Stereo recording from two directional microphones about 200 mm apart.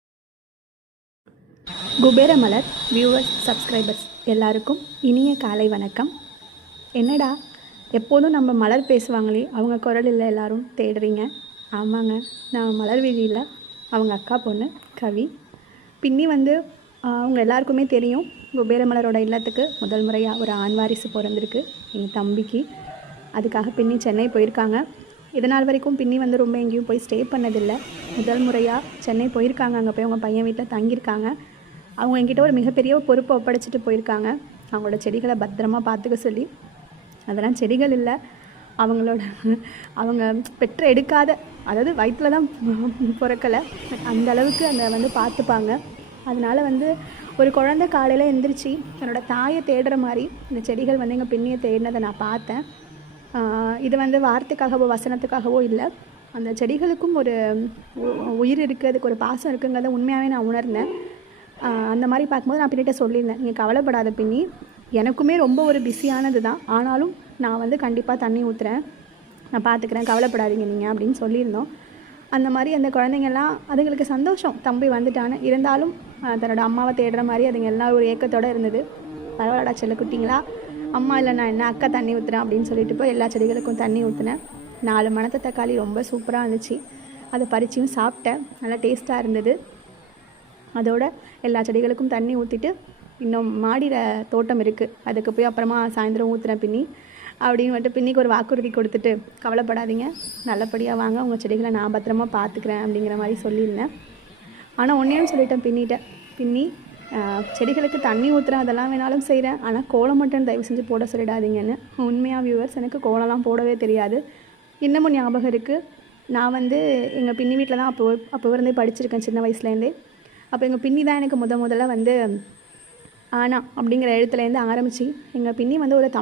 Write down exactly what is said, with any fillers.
குபேரமலர் viewers subscribers எல்லாருக்கும் இனிய காலை வணக்கம். என்னடா எப்போதும் நம்ம மலர் பேசுவாங்களே அவங்க குரல் இல்லை எல்லாரும் தேடுறீங்க. ஆமாங்க, நான் மலர் விழியில் அவங்க அக்கா பொண்ணு கவி. பின்னி வந்து அவங்க எல்லாருக்குமே தெரியும், குபேரமலரோட இல்லத்துக்கு முதல் முறையாக ஒரு ஆண் வாரிசு பிறந்திருக்கு எங்கள் தம்பிக்கு. அதுக்காக பின்னி சென்னை போயிருக்காங்க. இதனால் வரைக்கும் பின்னி வந்து ரொம்ப எங்கேயும் போய் ஸ்டே பண்ணதில்லை. முதல் முறையாக சென்னை போயிருக்காங்க. அங்கே போய் அவங்க பையன் வீட்டில் தங்கியிருக்காங்க. அவங்க என்கிட்ட ஒரு மிகப்பெரிய பொறுப்பை ஒப்படைச்சிட்டு போயிருக்காங்க. அவங்களோட செடிகளை பத்திரமா பார்த்துக்க சொல்லி. அதெல்லாம் செடிகள் இல்லை, அவங்களோட அவங்க பெற்ற எடுக்காத, அதாவது வயிற்றில் தான் பிறக்கலை, அந்த அளவுக்கு அதை வந்து பார்த்துப்பாங்க. அதனால் வந்து ஒரு குழந்தை காலையில் எழுந்திரிச்சு என்னோடய தாயை தேடுற மாதிரி இந்த செடிகள் வந்து எங்கள் பின்னியை தேடினதை நான் பார்த்தேன். இது வந்து வார்த்தைக்காகவோ வசனத்துக்காகவோ இல்லை, அந்த செடிகளுக்கும் ஒரு உயிர் இருக்குது, அதுக்கு ஒரு பாசம் இருக்குங்கிறத உண்மையாகவே நான் உணர்ந்தேன். அந்த மாதிரி பார்க்கும்போது நான் பின்னிட்ட சொல்லியிருந்தேன், நீங்கள் கவலைப்படாத பின்னி, எனக்குமே ரொம்ப ஒரு பிஸியானது தான், ஆனாலும் நான் வந்து கண்டிப்பாக தண்ணி ஊற்றுறேன், நான் பார்த்துக்கிறேன், கவலைப்படாதீங்க நீங்கள் அப்படின்னு சொல்லியிருந்தோம். அந்த மாதிரி அந்த குழந்தைங்கள்லாம் அதுங்களுக்கு சந்தோஷம், தம்பி வந்துட்டான்னு. இருந்தாலும் தன்னோட அம்மாவை தேடுற மாதிரி அதுங்க எல்லாம் ஒரு ஏக்கத்தோடு இருந்தது. பரவாயில்லடா செல்ல குட்டிங்களா, அம்மா இல்லை நான் என்ன அக்கா தண்ணி ஊற்றுறேன் அப்படின்னு சொல்லிட்டு போய் எல்லா செடிகளுக்கும் தண்ணி ஊற்றினேன். நாலு மணத்த தக்காளி ரொம்ப சூப்பராக இருந்துச்சு, அதை பறிச்சியும் சாப்பிட்டேன், நல்லா டேஸ்ட்டாக இருந்தது. அதோட எல்லா செடிகளுக்கும் தண்ணி ஊற்றிட்டு இன்னும் மாடியில் தோட்டம் இருக்குது, அதுக்கு போய் அப்புறமா சாயந்தரம் ஊற்றுறேன் பின்னி அப்படின்னு வந்துட்டு பின்னிக்கு ஒரு வாக்குறுதி கொடுத்துட்டு, கவலைப்படாதீங்க நல்லபடியாக வாங்க, உங்கள் செடிகளை நான் பத்திரமா பார்த்துக்கிறேன் அப்படிங்கிற மாதிரி சொல்லியிருந்தேன். ஆனால் ஒன்றையும் சொல்லிட்டேன் பின்னிட்டேன், பின்னி செடிகளுக்கு தண்ணி ஊற்றுறேன் அதெல்லாம் வேணாலும் செய்கிறேன், ஆனால் கோலம் மட்டும் தயவு செஞ்சு போட சொல்லிடாதீங்கன்னு. உண்மையாக வியூவர்ஸ், எனக்கு கோலம்லாம் போடவே தெரியாது. இன்னமும் ஞாபகம் இருக்குது, நான் வந்து எங்கள் பின்னி வீட்டில் தான் அப்போ அப்போ இருந்தே படிச்சிருக்கேன் சின்ன வயசுலேருந்தே. அப்போ எங்கள் பின்னி தான் எனக்கு முத முதல்ல வந்து ஆனா அப்படிங்கிற எழுத்துலேருந்து ஆரம்பித்து, எங்கள் பின்னி வந்து ஒரு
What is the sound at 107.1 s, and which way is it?
Speech, 40° right (ahead or behind).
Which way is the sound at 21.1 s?
40° right (ahead or behind).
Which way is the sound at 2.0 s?
35° right (ahead or behind).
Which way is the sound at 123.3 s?
40° right (ahead or behind).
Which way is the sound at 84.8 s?
40° right (ahead or behind).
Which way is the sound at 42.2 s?
40° right (ahead or behind).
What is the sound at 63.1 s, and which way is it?
A woman's voice, 40° right (ahead or behind).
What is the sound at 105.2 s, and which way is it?
Speech, 40° right (ahead or behind).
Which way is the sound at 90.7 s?
40° right (ahead or behind).